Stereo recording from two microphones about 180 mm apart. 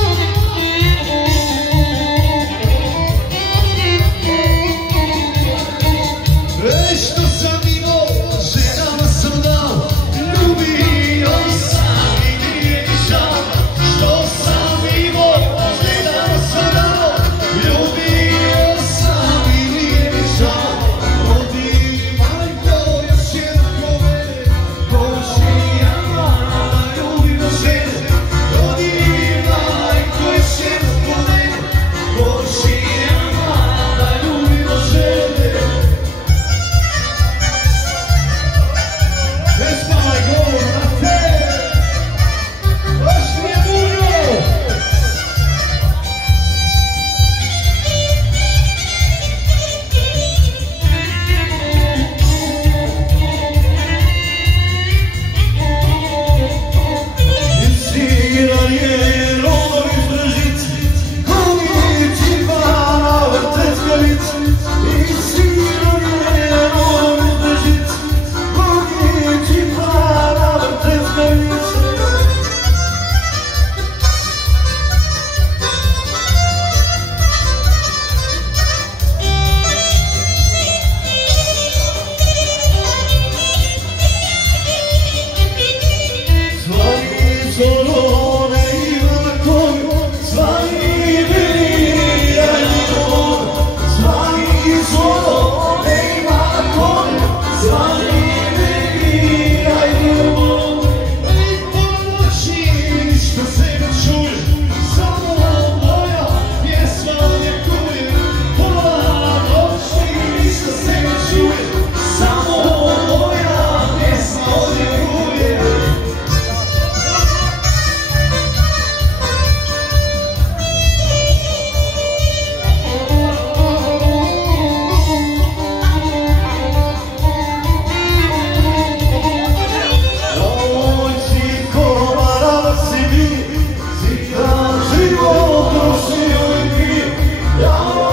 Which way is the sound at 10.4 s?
60° left (ahead or behind).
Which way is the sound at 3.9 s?
55° left (ahead or behind).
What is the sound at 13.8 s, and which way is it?
Music, 50° left (ahead or behind).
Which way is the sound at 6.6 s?
65° left (ahead or behind).